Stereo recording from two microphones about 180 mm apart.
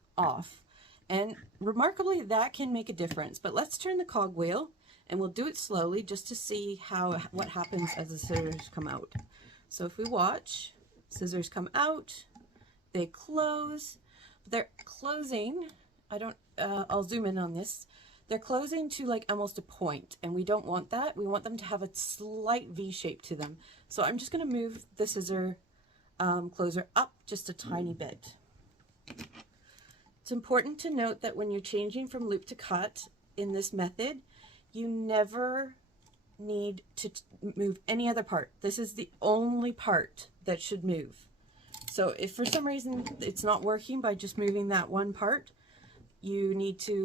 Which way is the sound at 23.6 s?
30° right (ahead or behind).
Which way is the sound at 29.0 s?
Centre (ahead or behind).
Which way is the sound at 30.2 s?
30° right (ahead or behind).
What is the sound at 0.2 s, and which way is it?
Speech, 30° right (ahead or behind).